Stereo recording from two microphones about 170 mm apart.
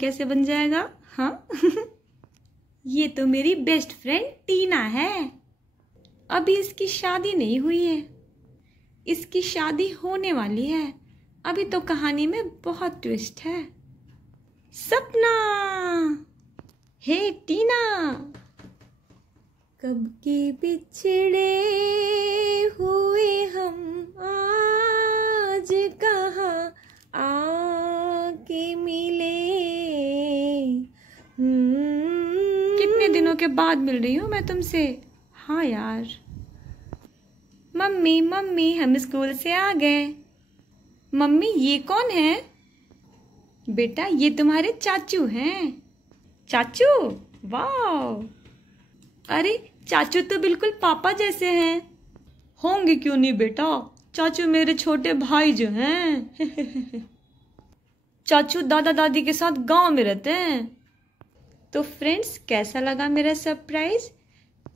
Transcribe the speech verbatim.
कैसे बन जाएगा? हाँ ये तो मेरी बेस्ट फ्रेंड टीना है। अभी इसकी शादी नहीं हुई है, इसकी शादी होने वाली है। अभी तो कहानी में बहुत ट्विस्ट है। सपना, हे टीना, कब के बिछड़े हुए हम आज कहाँ आके मिले। कितने दिनों के बाद मिल रही हूँ मैं तुमसे। हाँ यार। मम्मी मम्मी हम स्कूल से आ गए। मम्मी ये कौन है? बेटा ये तुम्हारे चाचू हैं। चाचू? वाह। अरे चाचू तो बिल्कुल पापा जैसे हैं। होंगे क्यों नहीं बेटा, चाचू मेरे छोटे भाई जो हैं। चाचू दादा दादी के साथ गांव में रहते हैं। तो फ्रेंड्स कैसा लगा मेरा सरप्राइज?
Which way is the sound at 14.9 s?
Centre (ahead or behind).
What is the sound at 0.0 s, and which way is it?
A woman's voice, 5° left (ahead or behind).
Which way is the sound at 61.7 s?
5° left (ahead or behind).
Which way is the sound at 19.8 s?
55° right (ahead or behind).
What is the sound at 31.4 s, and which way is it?
Humming, 45° right (ahead or behind).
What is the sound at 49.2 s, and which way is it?
A woman's voice, 5° left (ahead or behind).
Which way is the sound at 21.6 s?
55° right (ahead or behind).